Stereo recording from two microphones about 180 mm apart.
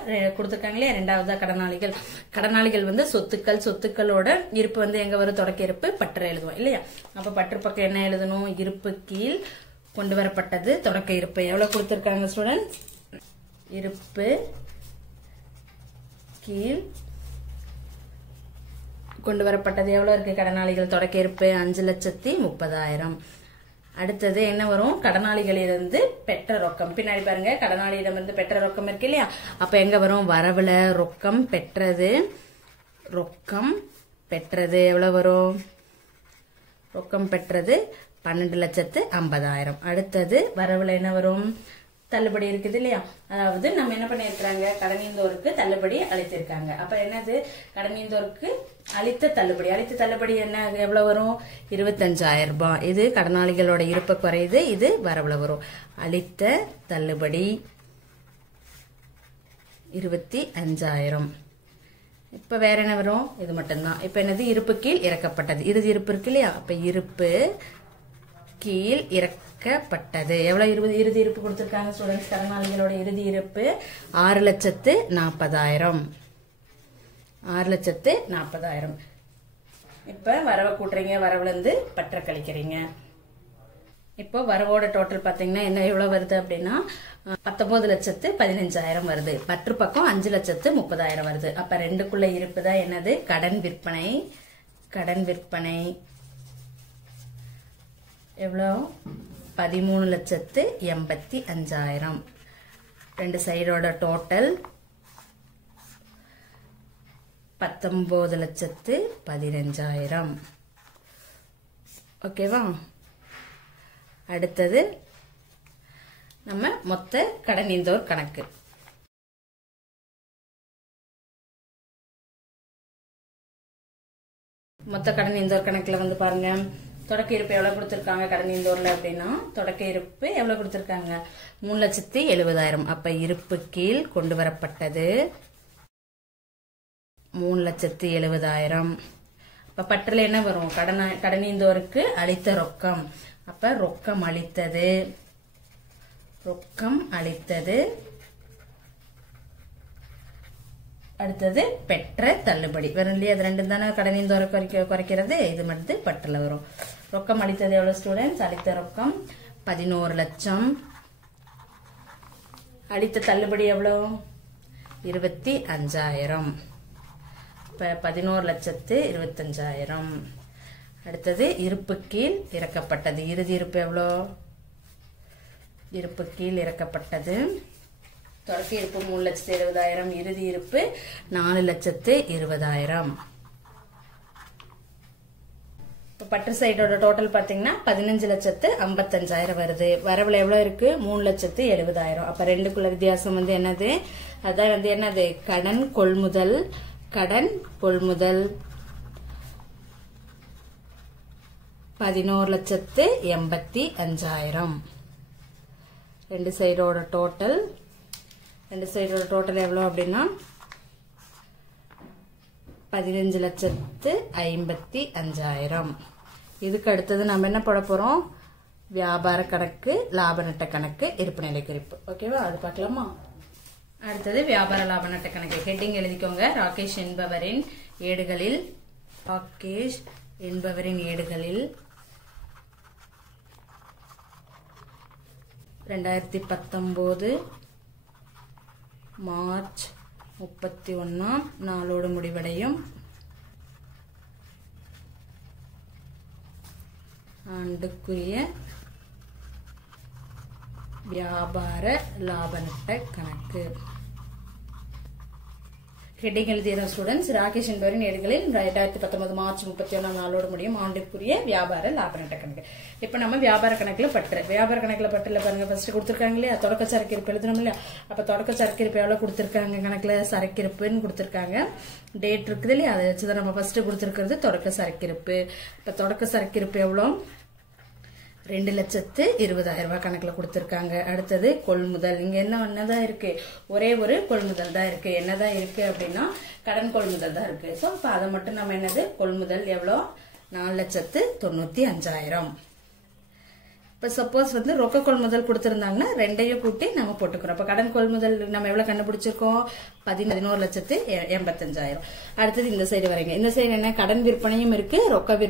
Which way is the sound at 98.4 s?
70° right (ahead or behind).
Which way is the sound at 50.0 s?
60° right (ahead or behind).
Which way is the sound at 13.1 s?
65° right (ahead or behind).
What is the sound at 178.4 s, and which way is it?
A woman's voice, 55° right (ahead or behind).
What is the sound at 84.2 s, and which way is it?
Speech, 60° right (ahead or behind).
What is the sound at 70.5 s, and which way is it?
Speech, 65° right (ahead or behind).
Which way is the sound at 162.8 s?
65° right (ahead or behind).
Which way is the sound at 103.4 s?
70° right (ahead or behind).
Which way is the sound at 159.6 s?
70° right (ahead or behind).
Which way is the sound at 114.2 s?
55° right (ahead or behind).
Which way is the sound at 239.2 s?
50° right (ahead or behind).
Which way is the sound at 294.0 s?
55° right (ahead or behind).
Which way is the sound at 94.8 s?
70° right (ahead or behind).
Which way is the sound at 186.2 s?
50° right (ahead or behind).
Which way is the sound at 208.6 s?
35° right (ahead or behind).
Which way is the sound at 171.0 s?
65° right (ahead or behind).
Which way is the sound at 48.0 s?
70° right (ahead or behind).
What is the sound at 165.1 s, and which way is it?
A woman's voice, 65° right (ahead or behind).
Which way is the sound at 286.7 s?
60° right (ahead or behind).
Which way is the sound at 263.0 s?
50° right (ahead or behind).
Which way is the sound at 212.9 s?
35° right (ahead or behind).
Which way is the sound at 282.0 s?
55° right (ahead or behind).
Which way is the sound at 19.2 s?
60° right (ahead or behind).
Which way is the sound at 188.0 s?
50° right (ahead or behind).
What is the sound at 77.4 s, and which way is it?
Speech, 55° right (ahead or behind).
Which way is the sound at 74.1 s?
55° right (ahead or behind).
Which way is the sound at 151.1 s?
65° right (ahead or behind).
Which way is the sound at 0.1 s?
75° right (ahead or behind).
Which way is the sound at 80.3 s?
60° right (ahead or behind).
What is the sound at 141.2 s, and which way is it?
A woman's voice, 65° right (ahead or behind).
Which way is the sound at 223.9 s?
60° right (ahead or behind).